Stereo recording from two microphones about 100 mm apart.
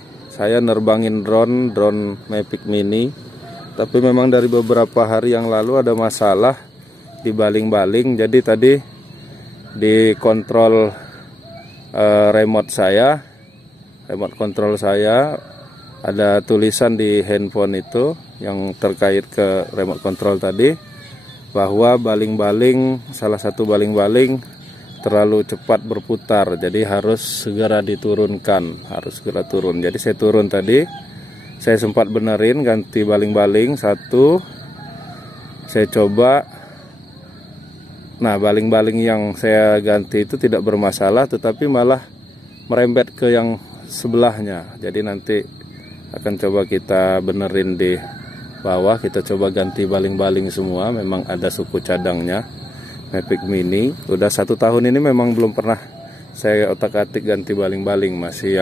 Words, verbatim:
Saya nerbangin drone, drone Mavic Mini. Tapi memang dari beberapa hari yang lalu ada masalah di baling-baling. Jadi tadi di kontrol uh, remote saya, remote control saya, ada tulisan di handphone itu yang terkait ke remote control tadi, bahwa baling-baling, salah satu baling-baling terlalu cepat berputar, jadi harus segera diturunkan, harus segera turun. Jadi saya turun tadi, saya sempat benerin, ganti baling-baling satu, saya coba. Nah, baling-baling yang saya ganti itu tidak bermasalah, tetapi malah merembet ke yang sebelahnya. Jadi nanti akan coba kita benerin di bawah, kita coba ganti baling-baling semua. Memang ada suku cadangnya Mavic Mini. Udah satu tahun ini memang belum pernah saya otak-atik ganti baling-baling, masih yang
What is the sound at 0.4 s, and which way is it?
Speech, 30° left (ahead or behind).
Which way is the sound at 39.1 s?
30° left (ahead or behind).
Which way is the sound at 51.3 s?
35° left (ahead or behind).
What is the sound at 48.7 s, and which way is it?
Speech, 40° left (ahead or behind).